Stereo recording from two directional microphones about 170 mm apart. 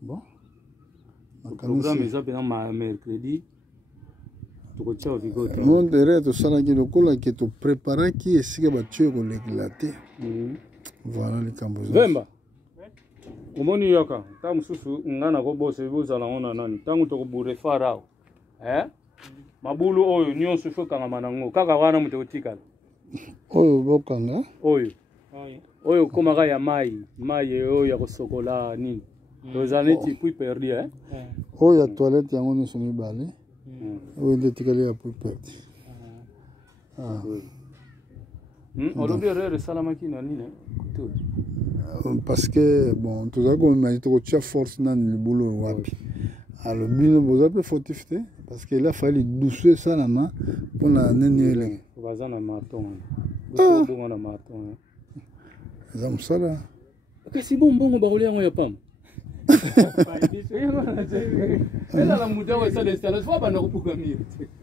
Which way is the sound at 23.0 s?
50° right (ahead or behind).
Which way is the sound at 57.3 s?
25° right (ahead or behind).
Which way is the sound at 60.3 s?
25° right (ahead or behind).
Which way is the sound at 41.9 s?
80° right.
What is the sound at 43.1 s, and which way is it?
Speech, 55° right (ahead or behind).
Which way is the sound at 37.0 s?
20° right (ahead or behind).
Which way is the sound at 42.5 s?
50° right (ahead or behind).